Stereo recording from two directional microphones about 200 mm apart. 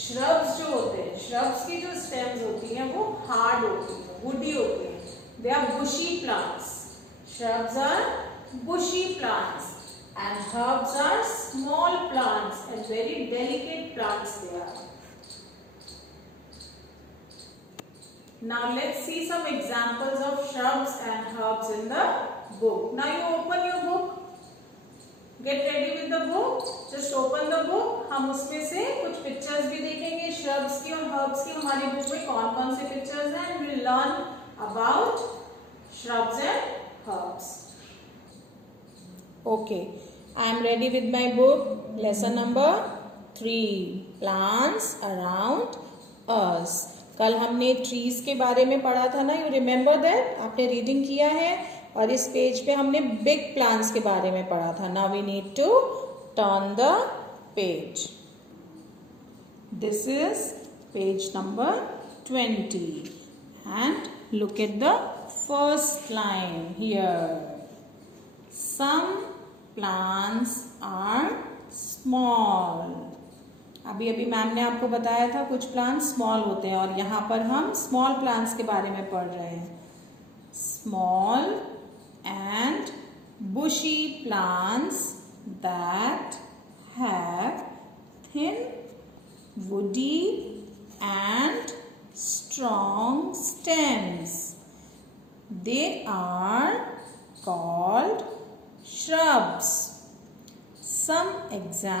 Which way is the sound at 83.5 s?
20° right (ahead or behind).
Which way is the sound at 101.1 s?
25° right (ahead or behind).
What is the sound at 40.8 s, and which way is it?
A woman's voice, 30° right (ahead or behind).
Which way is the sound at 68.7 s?
20° right (ahead or behind).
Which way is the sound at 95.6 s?
25° right (ahead or behind).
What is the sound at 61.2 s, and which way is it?
A woman's voice, 20° right (ahead or behind).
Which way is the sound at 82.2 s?
20° right (ahead or behind).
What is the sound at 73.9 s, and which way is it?
A woman's voice, 20° right (ahead or behind).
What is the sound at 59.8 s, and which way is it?
A woman's voice, 25° right (ahead or behind).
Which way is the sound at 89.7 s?
25° right (ahead or behind).